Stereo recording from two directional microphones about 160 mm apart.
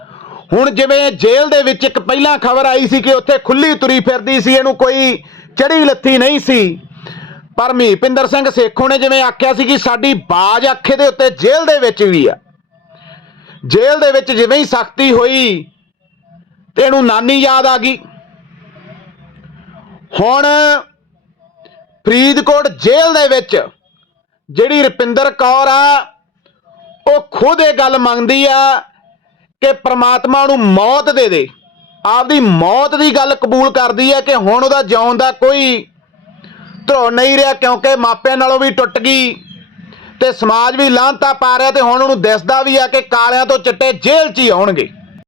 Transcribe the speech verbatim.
ਹੁਣ ਜਿਵੇਂ ਜੇਲ੍ਹ ਦੇ ਵਿੱਚ ਇੱਕ ਪਹਿਲਾਂ ਖਬਰ ਆਈ ਸੀ ਕਿ ਉੱਥੇ ਖੁੱਲੀ ਤੁਰੀ ਫਿਰਦੀ ਸੀ, ਇਹਨੂੰ ਕੋਈ ਚੜੀ ਲੱਥੀ ਨਹੀਂ ਸੀ, ਪਰ ਮਹੀਪਿੰਦਰ ਸਿੰਘ ਸੇਖੋਂ ਨੇ ਜਿਵੇਂ ਆਖਿਆ ਸੀ ਕਿ ਸਾਡੀ ਬਾਜ ਅੱਖੇ ਦੇ ਉੱਤੇ ਜੇਲ੍ਹ ਦੇ ਵਿੱਚ ਵੀ ਆ। ਜੇਲ੍ਹ ਦੇ ਵਿੱਚ ਜਿਵੇਂ ਹੀ ਸਖਤੀ ਹੋਈ ਤੇ ਇਹਨੂੰ ਨਾਨੀ ਯਾਦ ਆ ਗਈ। ਹੁਣ ਫਰੀਦਕੋਟ ਜੇਲ੍ਹ ਦੇ ਵਿੱਚ ਜਿਹੜੀ ਰੁਪਿੰਦਰ ਕੌਰ ਆ ਉਹ ਖੁਦ ਇਹ ਗੱਲ ਮੰਗਦੀ ਆ ਕਿ ਪ੍ਰਮਾਤਮਾ ਨੂੰ ਮੌਤ ਦੇ ਦੇ, ਆਪਦੀ ਮੌਤ ਦੀ ਗੱਲ ਕਬੂਲ ਕਰਦੀ ਹੈ ਕਿ ਹੁਣ ਉਹਦਾ ਜਿਉਣ ਦਾ ਕੋਈ ਧਰੋ ਨਹੀਂ ਰਿਹਾ, ਕਿਉਂਕਿ ਮਾਪਿਆਂ ਨਾਲੋਂ ਵੀ ਟੁੱਟ ਗਈ ਤੇ ਸਮਾਜ ਵੀ ਲਾਹਨਤਾਂ ਪਾ ਰਿਹਾ ਤੇ ਹੁਣ ਉਹਨੂੰ ਦਿਸਦਾ ਵੀ ਆ ਕਿ ਕਾਲਿਆਂ ਤੋਂ ਚਿੱਟੇ ਜੇਲ੍ਹ 'ਚ ਹੀ ਆਉਣਗੇ।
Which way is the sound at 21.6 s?
25° left (ahead or behind).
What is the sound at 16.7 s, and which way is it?
A man's voice, 35° left (ahead or behind).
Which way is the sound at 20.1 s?
35° left (ahead or behind).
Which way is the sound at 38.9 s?
35° left (ahead or behind).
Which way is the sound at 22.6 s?
25° left (ahead or behind).